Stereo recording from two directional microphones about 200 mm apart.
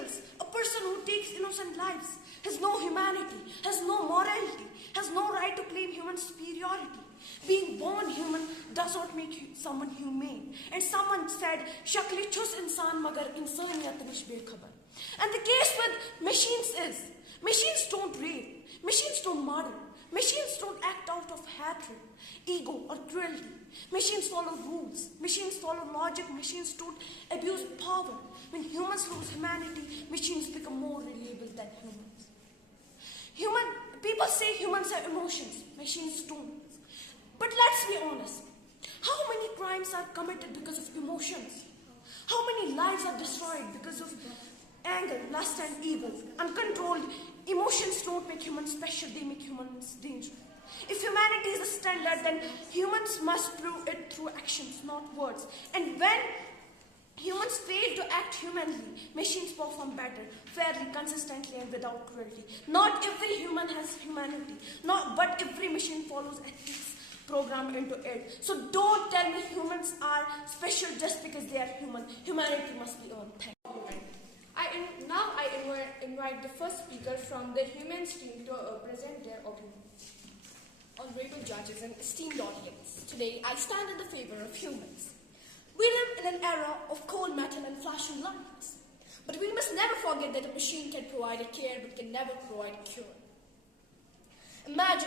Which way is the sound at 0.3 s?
20° left (ahead or behind).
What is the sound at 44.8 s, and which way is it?
A woman's voice, 20° left (ahead or behind).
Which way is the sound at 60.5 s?
20° left (ahead or behind).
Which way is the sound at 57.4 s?
20° left (ahead or behind).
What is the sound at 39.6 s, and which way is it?
A woman's voice, 15° left (ahead or behind).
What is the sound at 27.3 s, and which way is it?
A woman's voice, 20° left (ahead or behind).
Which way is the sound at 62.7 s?
20° left (ahead or behind).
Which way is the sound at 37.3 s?
20° left (ahead or behind).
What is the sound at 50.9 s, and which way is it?
A woman's voice, 20° left (ahead or behind).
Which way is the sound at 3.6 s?
25° left (ahead or behind).